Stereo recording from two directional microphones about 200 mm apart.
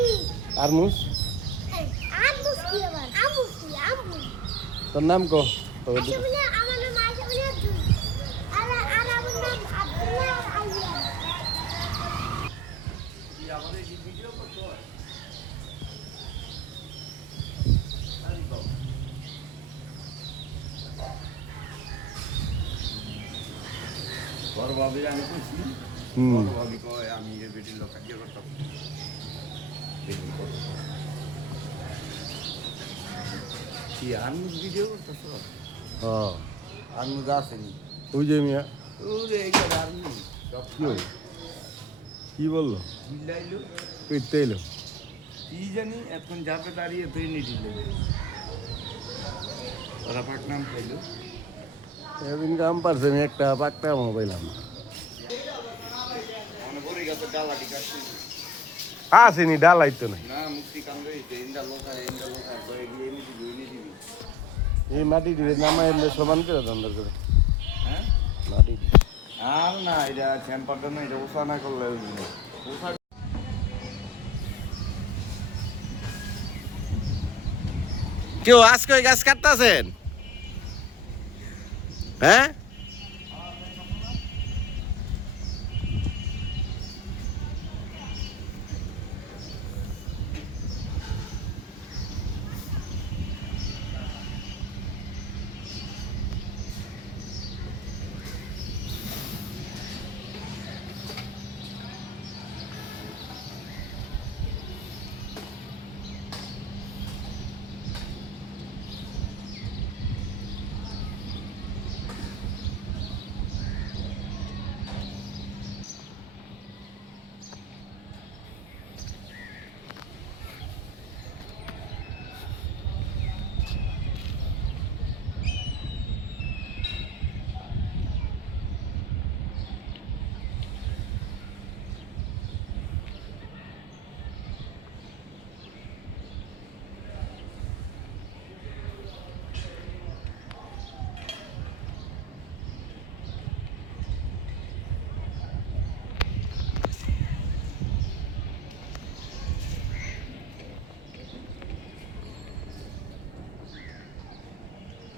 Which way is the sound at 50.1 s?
45° right (ahead or behind).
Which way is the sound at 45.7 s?
45° right (ahead or behind).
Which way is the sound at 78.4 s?
5° right (ahead or behind).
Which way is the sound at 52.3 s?
20° right (ahead or behind).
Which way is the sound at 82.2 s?
Centre (ahead or behind).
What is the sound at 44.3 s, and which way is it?
Speech, 10° right (ahead or behind).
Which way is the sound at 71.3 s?
30° right (ahead or behind).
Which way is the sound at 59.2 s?
15° right (ahead or behind).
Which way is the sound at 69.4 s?
50° right (ahead or behind).